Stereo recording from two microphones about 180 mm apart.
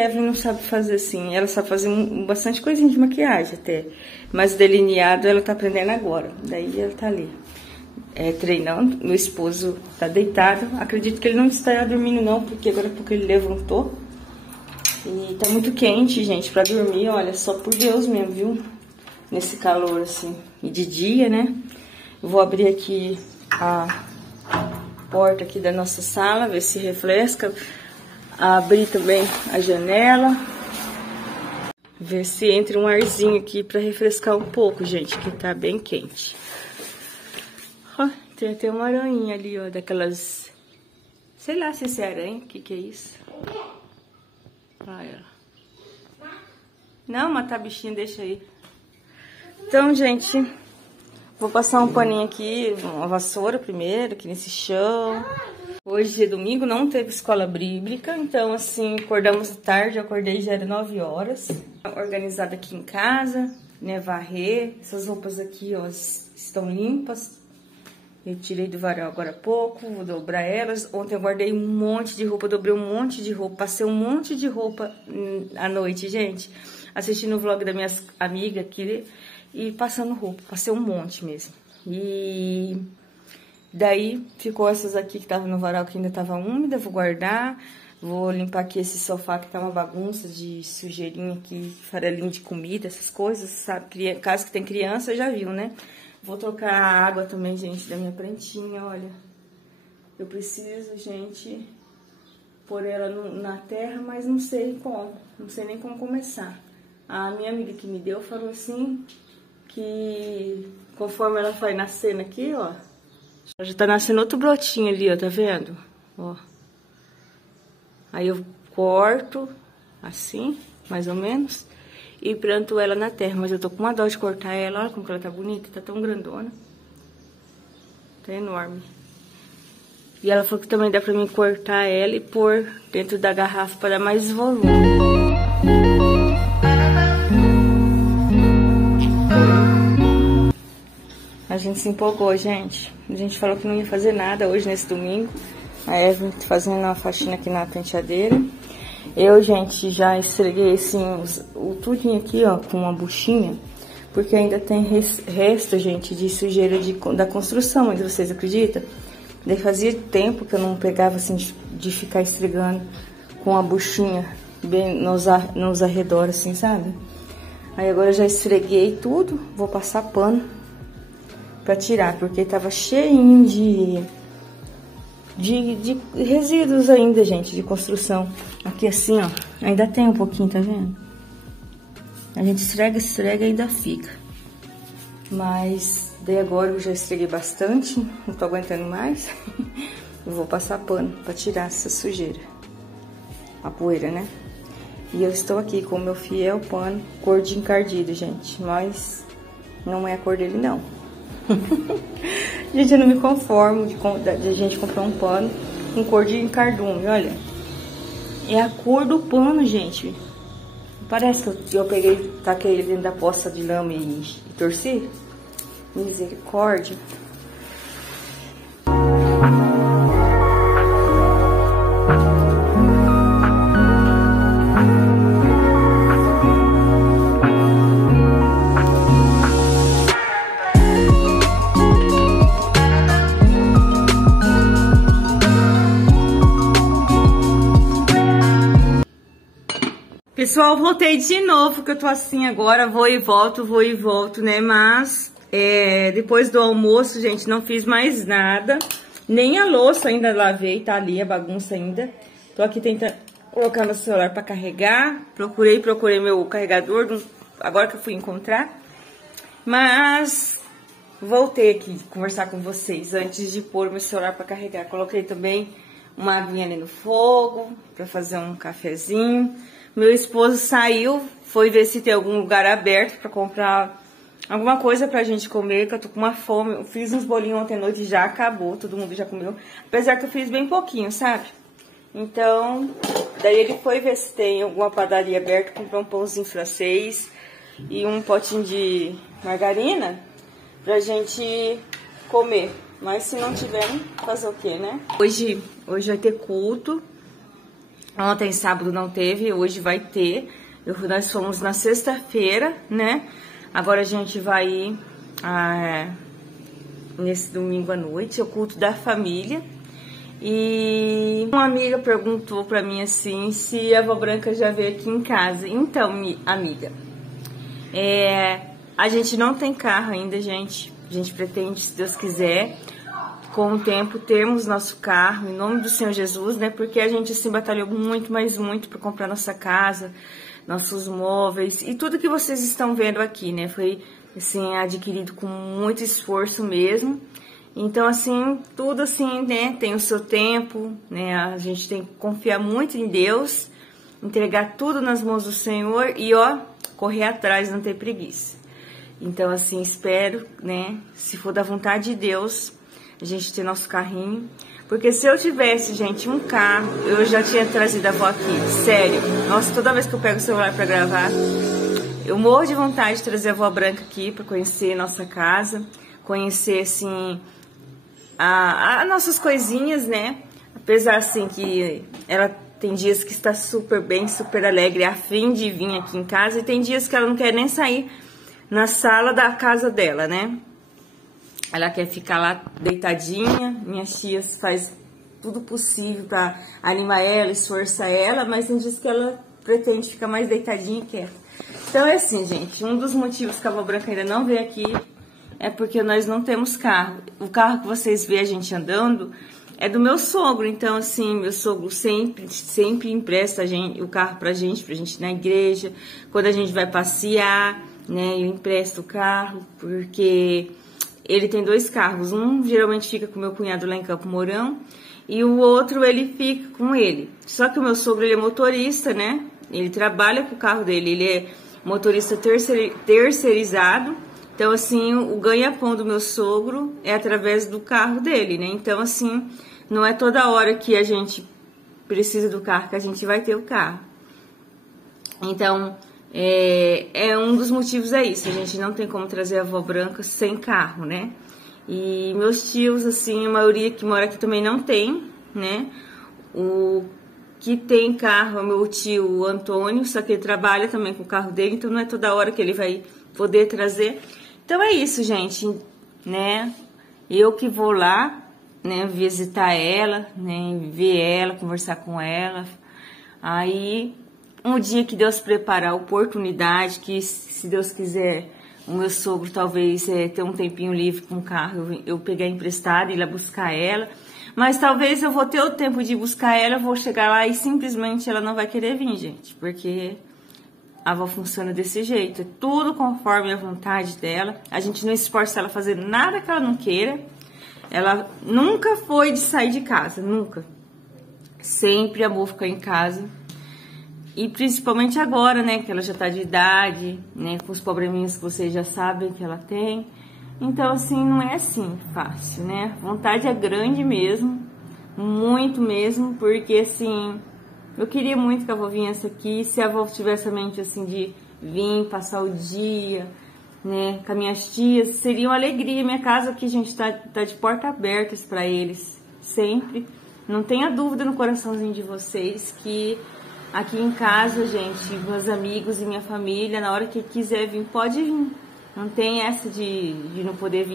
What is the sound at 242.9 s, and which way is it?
A woman's voice, 10° left (ahead or behind).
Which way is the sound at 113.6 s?
Centre (ahead or behind).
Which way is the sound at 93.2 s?
10° left (ahead or behind).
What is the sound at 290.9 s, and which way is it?
Speech, centre (ahead or behind).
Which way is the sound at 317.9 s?
10° left (ahead or behind).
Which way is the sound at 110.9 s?
Centre (ahead or behind).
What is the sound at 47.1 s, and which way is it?
A woman's voice, centre (ahead or behind).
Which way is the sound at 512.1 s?
20° left (ahead or behind).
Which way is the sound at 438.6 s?
5° left (ahead or behind).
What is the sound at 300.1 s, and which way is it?
A woman's voice, centre (ahead or behind).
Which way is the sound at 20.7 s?
10° left (ahead or behind).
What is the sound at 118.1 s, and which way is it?
A woman's voice, 5° right (ahead or behind).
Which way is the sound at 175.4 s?
5° right (ahead or behind).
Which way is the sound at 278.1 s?
Centre (ahead or behind).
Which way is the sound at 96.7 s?
25° right (ahead or behind).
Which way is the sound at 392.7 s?
5° left (ahead or behind).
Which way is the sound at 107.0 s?
10° right (ahead or behind).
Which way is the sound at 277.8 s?
10° left (ahead or behind).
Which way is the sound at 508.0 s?
10° left (ahead or behind).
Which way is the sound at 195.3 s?
Centre (ahead or behind).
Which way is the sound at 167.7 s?
Centre (ahead or behind).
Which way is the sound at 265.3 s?
20° right (ahead or behind).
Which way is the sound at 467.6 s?
20° left (ahead or behind).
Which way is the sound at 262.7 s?
10° right (ahead or behind).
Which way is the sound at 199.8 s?
10° right (ahead or behind).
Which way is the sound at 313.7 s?
20° left (ahead or behind).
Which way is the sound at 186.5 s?
Centre (ahead or behind).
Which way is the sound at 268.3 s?
Centre (ahead or behind).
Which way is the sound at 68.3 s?
10° left (ahead or behind).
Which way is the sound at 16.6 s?
15° left (ahead or behind).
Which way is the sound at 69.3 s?
10° left (ahead or behind).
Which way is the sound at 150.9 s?
15° right (ahead or behind).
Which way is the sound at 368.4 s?
Centre (ahead or behind).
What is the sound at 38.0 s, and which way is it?
Speech, 5° right (ahead or behind).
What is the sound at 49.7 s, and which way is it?
A woman's voice, centre (ahead or behind).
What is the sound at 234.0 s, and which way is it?
Music, centre (ahead or behind).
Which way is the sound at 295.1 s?
Centre (ahead or behind).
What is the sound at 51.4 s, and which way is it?
A woman's voice, 20° left (ahead or behind).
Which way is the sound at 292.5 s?
15° left (ahead or behind).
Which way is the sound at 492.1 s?
Centre (ahead or behind).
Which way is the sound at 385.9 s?
15° left (ahead or behind).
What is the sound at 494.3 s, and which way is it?
A woman's voice, centre (ahead or behind).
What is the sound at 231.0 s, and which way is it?
Music, centre (ahead or behind).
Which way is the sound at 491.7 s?
10° left (ahead or behind).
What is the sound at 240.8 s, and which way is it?
Speech, 5° left (ahead or behind).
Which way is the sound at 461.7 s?
Centre (ahead or behind).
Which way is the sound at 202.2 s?
10° right (ahead or behind).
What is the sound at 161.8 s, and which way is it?
A woman's voice, 10° right (ahead or behind).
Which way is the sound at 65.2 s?
25° right (ahead or behind).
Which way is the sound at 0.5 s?
Centre (ahead or behind).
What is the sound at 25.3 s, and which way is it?
Speech, centre (ahead or behind).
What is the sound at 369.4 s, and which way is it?
A woman's voice, centre (ahead or behind).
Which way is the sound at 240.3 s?
10° left (ahead or behind).